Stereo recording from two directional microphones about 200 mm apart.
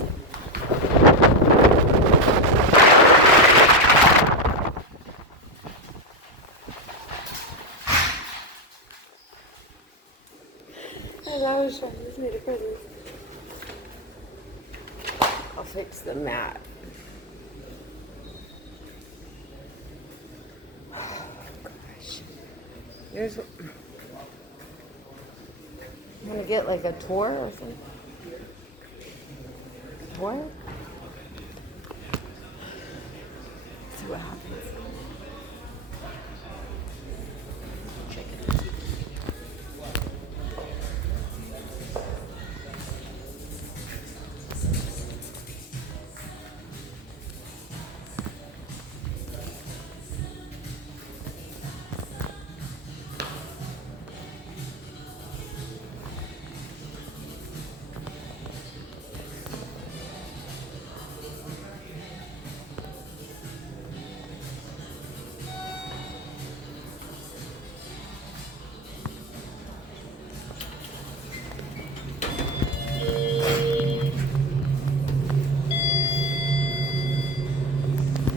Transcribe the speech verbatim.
That was fun. Just made a present. I'll fix the mat. Oh gosh. There's. I'm gonna get like a tour or something. Tour? See what happens.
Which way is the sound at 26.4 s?
20° left (ahead or behind).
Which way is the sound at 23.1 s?
5° left (ahead or behind).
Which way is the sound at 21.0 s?
15° left (ahead or behind).